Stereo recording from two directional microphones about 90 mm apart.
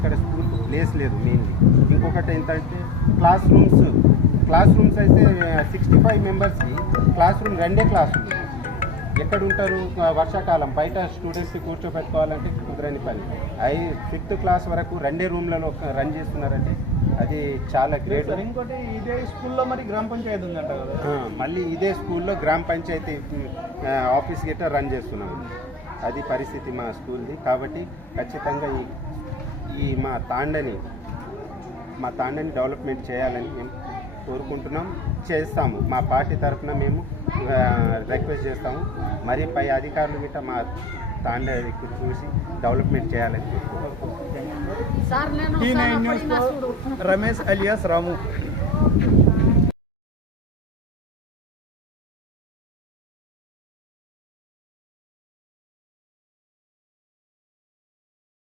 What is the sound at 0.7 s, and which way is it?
Speech, 35° right (ahead or behind).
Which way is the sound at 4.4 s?
35° right (ahead or behind).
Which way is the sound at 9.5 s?
50° right (ahead or behind).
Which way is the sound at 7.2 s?
55° right (ahead or behind).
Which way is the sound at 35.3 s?
40° right (ahead or behind).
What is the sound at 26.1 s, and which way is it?
Speech, 35° right (ahead or behind).